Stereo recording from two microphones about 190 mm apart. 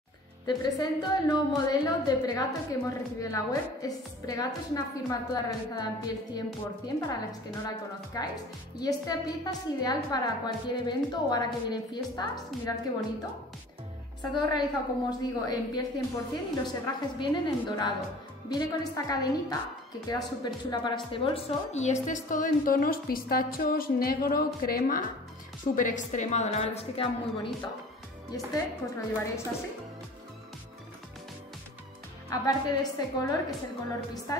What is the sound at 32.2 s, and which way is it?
A woman's voice, 20° left (ahead or behind).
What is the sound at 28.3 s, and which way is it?
A woman's voice, 20° left (ahead or behind).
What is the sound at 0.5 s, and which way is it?
A woman's voice, 20° left (ahead or behind).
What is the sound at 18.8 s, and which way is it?
A woman's voice, 20° left (ahead or behind).